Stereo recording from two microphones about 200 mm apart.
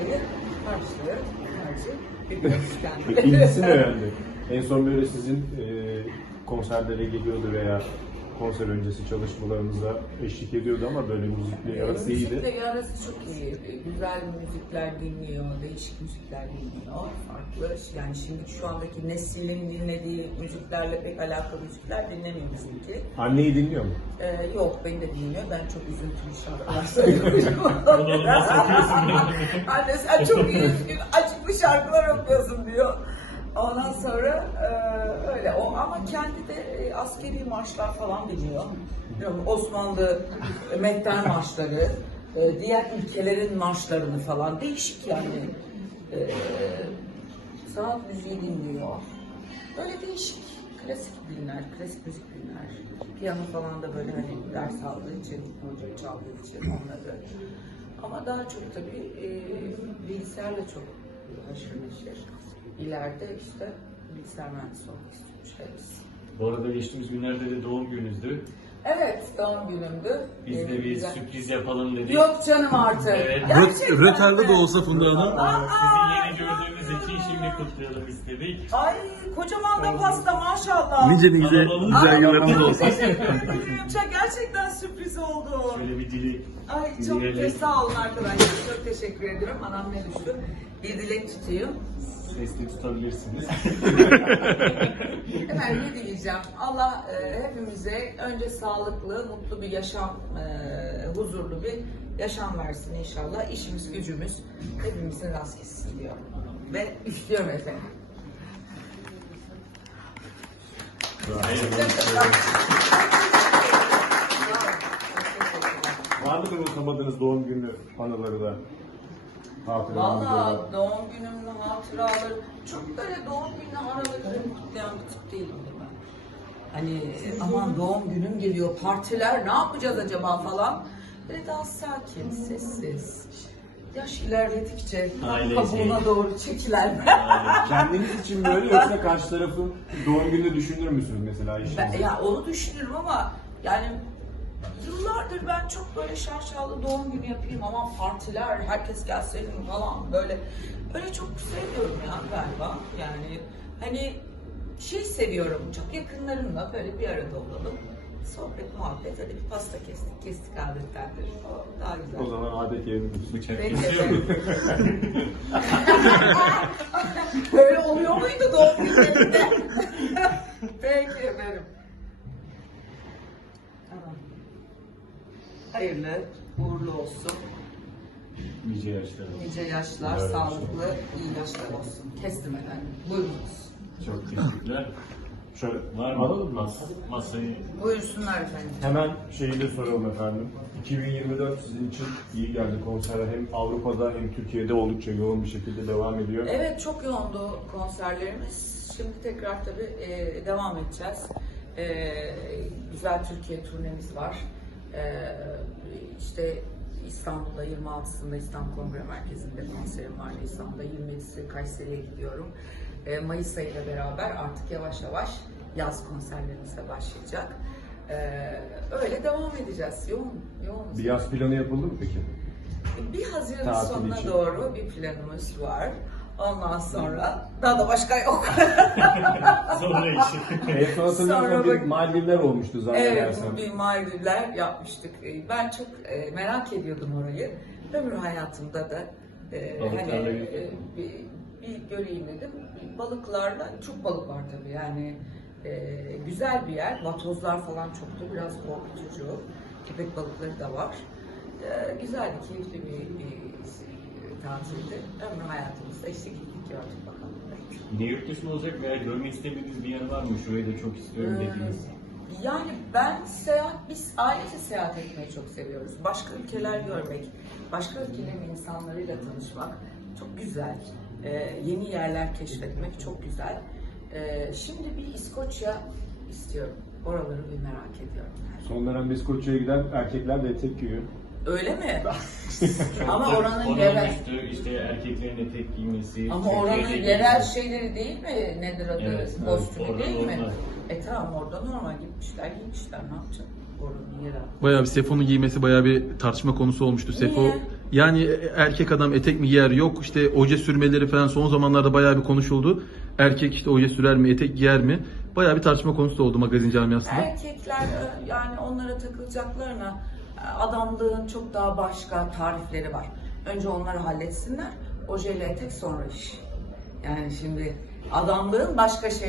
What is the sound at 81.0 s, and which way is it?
A man's voice, 15° right (ahead or behind).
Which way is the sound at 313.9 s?
Centre (ahead or behind).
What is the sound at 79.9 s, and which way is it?
A man's voice, 10° left (ahead or behind).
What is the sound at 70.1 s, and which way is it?
A man's voice, 15° left (ahead or behind).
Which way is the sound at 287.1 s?
Centre (ahead or behind).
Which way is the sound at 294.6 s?
Centre (ahead or behind).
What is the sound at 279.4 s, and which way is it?
A woman's voice, centre (ahead or behind).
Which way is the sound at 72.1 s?
15° left (ahead or behind).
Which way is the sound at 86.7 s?
Centre (ahead or behind).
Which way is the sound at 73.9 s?
15° right (ahead or behind).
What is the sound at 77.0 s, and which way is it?
Speech, 30° left (ahead or behind).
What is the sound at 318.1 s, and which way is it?
A man's voice, centre (ahead or behind).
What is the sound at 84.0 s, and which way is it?
Speech, centre (ahead or behind).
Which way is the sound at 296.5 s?
5° left (ahead or behind).